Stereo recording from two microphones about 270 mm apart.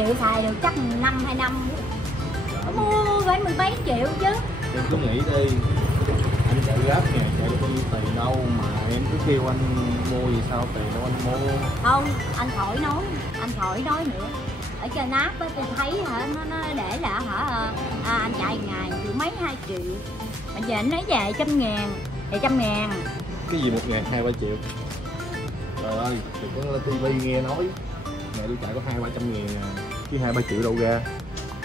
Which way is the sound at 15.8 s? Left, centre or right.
Centre.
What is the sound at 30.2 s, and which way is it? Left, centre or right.
Speech, centre.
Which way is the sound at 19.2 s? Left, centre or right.
Centre.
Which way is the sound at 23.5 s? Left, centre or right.
Right.